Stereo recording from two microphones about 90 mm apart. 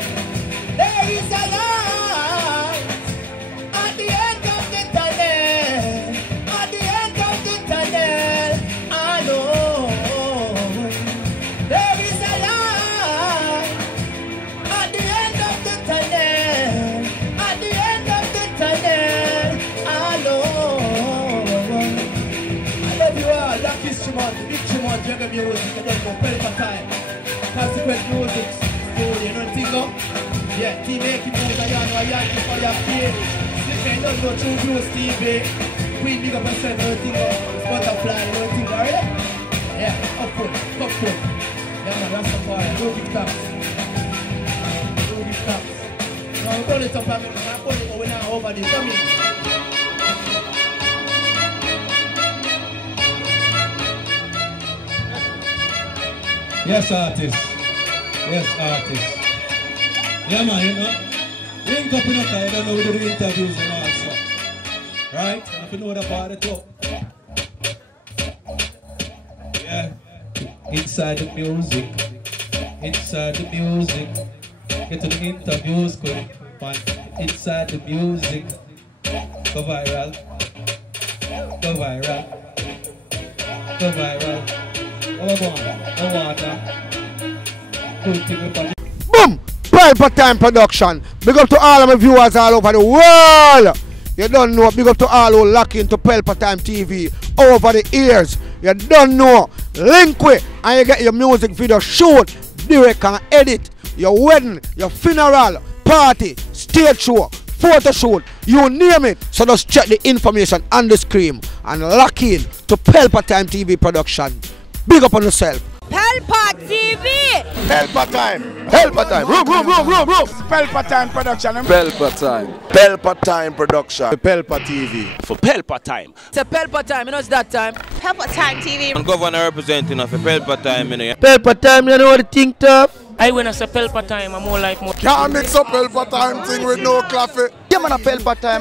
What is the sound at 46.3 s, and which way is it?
Music, 20° left (ahead or behind).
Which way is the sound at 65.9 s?
15° left (ahead or behind).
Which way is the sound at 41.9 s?
20° left (ahead or behind).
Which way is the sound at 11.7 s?
15° left (ahead or behind).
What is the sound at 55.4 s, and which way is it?
Music, 20° left (ahead or behind).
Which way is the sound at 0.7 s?
20° left (ahead or behind).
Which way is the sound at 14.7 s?
20° left (ahead or behind).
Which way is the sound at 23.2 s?
15° left (ahead or behind).